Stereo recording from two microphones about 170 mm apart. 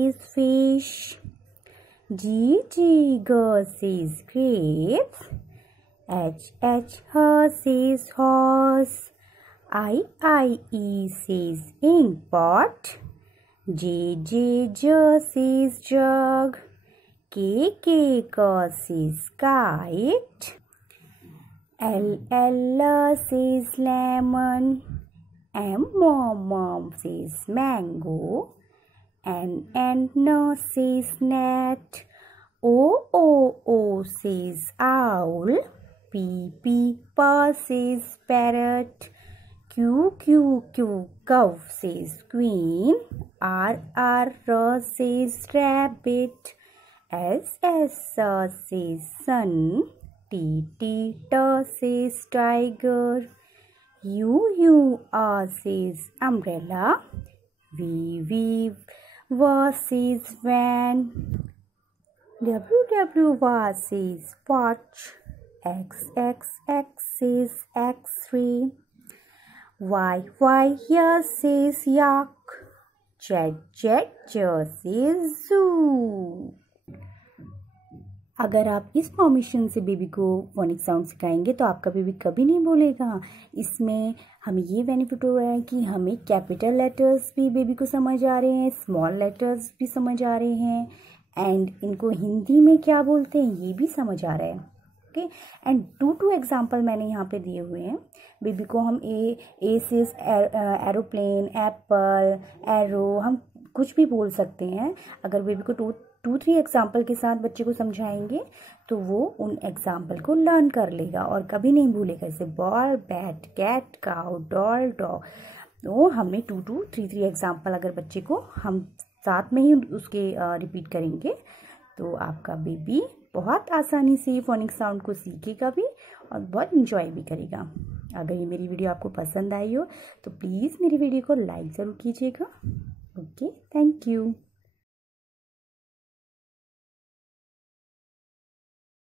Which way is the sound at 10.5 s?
60° right (ahead or behind).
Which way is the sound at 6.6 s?
20° right (ahead or behind).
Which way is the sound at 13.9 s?
65° right (ahead or behind).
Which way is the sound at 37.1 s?
15° right (ahead or behind).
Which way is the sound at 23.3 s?
15° right (ahead or behind).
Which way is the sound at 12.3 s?
20° right (ahead or behind).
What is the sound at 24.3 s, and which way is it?
Speech, 15° right (ahead or behind).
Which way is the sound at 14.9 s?
15° right (ahead or behind).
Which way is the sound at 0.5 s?
20° right (ahead or behind).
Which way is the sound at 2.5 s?
15° right (ahead or behind).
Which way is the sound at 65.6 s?
20° right (ahead or behind).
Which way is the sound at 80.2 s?
5° right (ahead or behind).